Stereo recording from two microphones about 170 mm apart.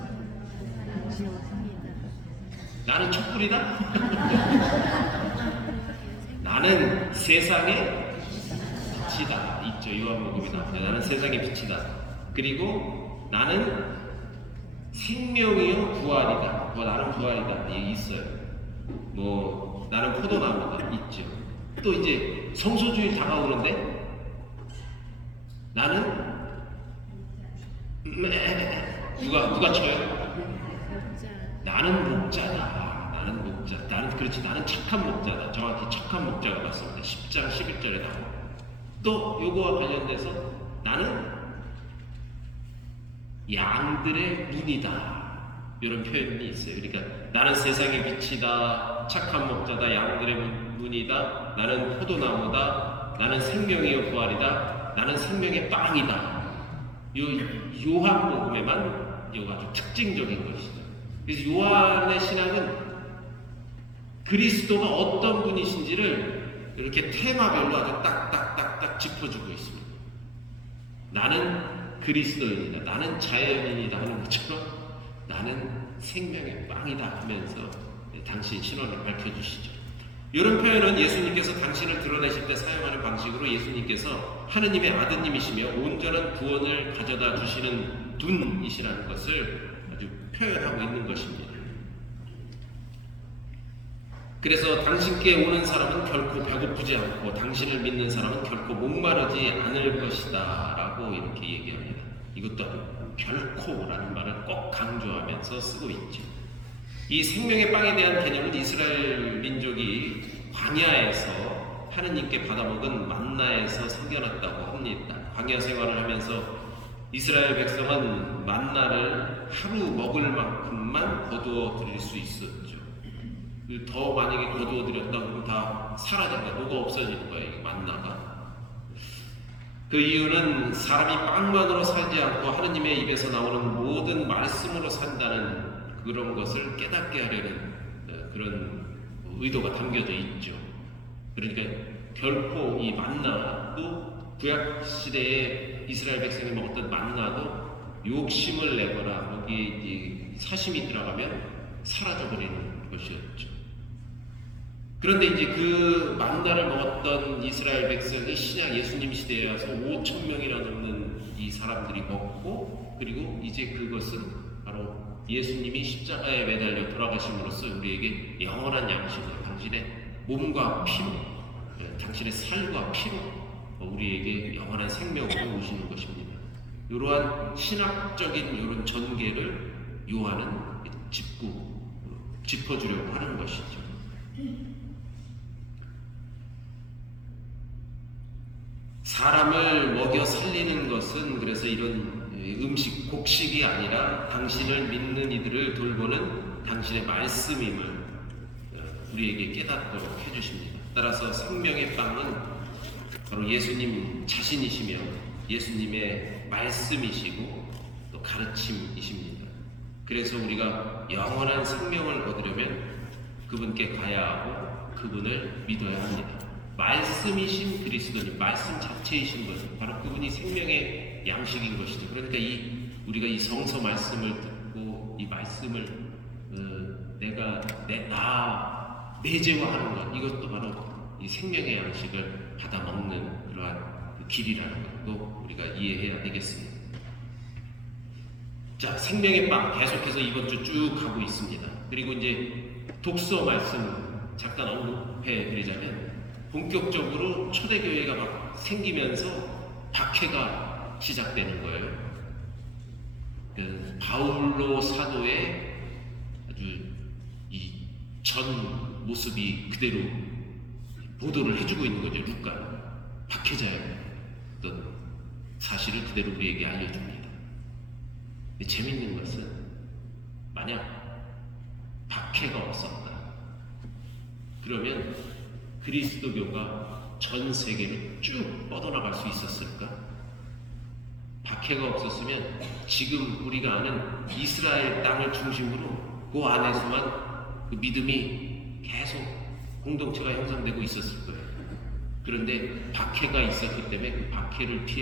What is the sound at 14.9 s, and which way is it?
A man's voice, 35° right (ahead or behind).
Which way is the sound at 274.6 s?
35° right (ahead or behind).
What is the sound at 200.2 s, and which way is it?
A man's voice, 35° right (ahead or behind).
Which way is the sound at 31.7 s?
35° right (ahead or behind).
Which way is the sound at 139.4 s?
35° right (ahead or behind).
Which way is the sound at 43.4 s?
35° right (ahead or behind).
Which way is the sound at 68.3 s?
35° right (ahead or behind).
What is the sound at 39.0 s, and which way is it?
A man's voice, 35° right (ahead or behind).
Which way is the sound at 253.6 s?
35° right (ahead or behind).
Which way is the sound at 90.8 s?
35° right (ahead or behind).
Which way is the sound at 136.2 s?
35° right (ahead or behind).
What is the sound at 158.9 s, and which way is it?
A man's voice, 35° right (ahead or behind).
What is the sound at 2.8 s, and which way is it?
A man's voice, 35° right (ahead or behind).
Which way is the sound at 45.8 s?
35° right (ahead or behind).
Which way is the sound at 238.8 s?
35° right (ahead or behind).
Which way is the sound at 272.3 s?
35° right (ahead or behind).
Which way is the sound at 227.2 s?
35° right (ahead or behind).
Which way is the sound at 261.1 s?
35° right (ahead or behind).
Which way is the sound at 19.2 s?
35° right (ahead or behind).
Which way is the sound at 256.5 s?
35° right (ahead or behind).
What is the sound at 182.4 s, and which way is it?
A man's voice, 35° right (ahead or behind).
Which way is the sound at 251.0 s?
35° right (ahead or behind).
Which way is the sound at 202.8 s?
35° left (ahead or behind).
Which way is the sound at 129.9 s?
35° right (ahead or behind).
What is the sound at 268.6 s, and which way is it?
A man's voice, 35° right (ahead or behind).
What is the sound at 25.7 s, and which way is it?
A man's voice, 35° right (ahead or behind).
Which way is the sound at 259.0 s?
35° right (ahead or behind).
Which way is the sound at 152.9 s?
35° right (ahead or behind).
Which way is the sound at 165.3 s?
35° right (ahead or behind).